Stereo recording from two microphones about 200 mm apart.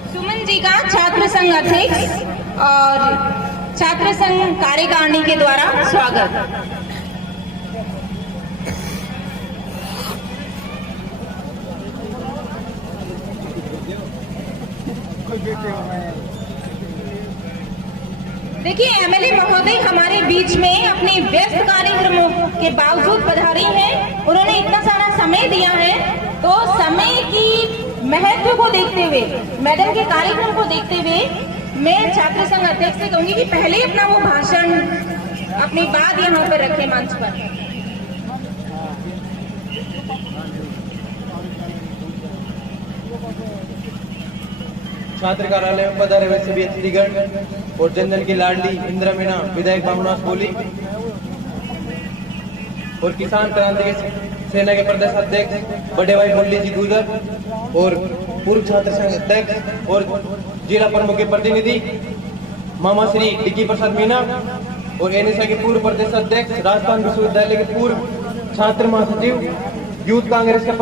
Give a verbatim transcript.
सुमन जी का छात्र संघ अध्यक्ष और छात्र संघ कार्यकारिणी के द्वारा स्वागत। देखिए, एमएलए महोदय हमारे बीच में अपने व्यस्त कार्यक्रमों के बावजूद पधारी हैं। उन्होंने इतना सारा समय दिया है, तो समय की महत्व को देखते हुए, मैडम के कार्यक्रम को देखते हुए मैं छात्र संघ अध्यक्ष से कहूंगी कि पहले अपना वो भाषण, अपनी बात यहाँ पर रखें मंच पर। छात्र कार्यालय में पधारे हुए सभी अतिथिगण और जनजन की लाडली इंदिरा मीना विधायक बाबूनाथ बोली और किसान क्रांति सेना के प्रदेश अध्यक्ष बड़े भाई मुरली जी गुजर और पूर्व छात्र संघ अध्यक्ष और जिला प्रमुख के प्रतिनिधि मामा श्री डिकी प्रसाद मीना और एनएसए के पूर्व प्रदेश अध्यक्ष, राजस्थान विश्वविद्यालय के पूर्व छात्र महासचिव, यूथ कांग्रेस के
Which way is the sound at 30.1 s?
15° right (ahead or behind).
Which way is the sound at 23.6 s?
40° right (ahead or behind).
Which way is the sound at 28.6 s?
10° left (ahead or behind).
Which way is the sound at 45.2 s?
35° right (ahead or behind).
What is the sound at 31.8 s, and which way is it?
A woman's voice, 40° right (ahead or behind).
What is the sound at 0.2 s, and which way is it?
A woman's voice, 45° right (ahead or behind).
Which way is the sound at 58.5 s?
45° right (ahead or behind).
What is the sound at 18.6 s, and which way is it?
A woman's voice, 45° right (ahead or behind).